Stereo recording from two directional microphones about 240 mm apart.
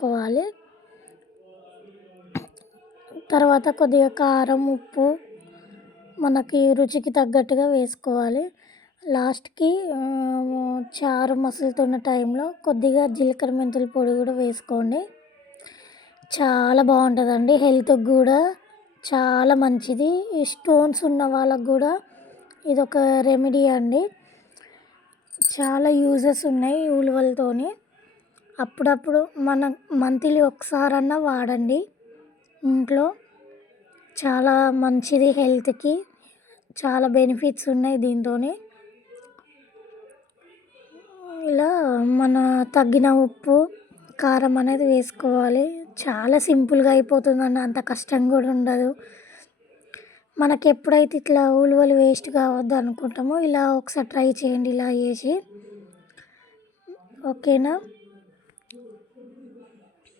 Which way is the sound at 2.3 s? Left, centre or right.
Centre.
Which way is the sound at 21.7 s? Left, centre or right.
Centre.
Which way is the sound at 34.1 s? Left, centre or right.
Centre.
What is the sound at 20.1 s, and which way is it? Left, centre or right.
Child singing, centre.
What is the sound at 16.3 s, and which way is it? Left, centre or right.
Speech, centre.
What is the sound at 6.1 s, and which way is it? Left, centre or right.
Speech, centre.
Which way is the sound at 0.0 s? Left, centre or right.
Centre.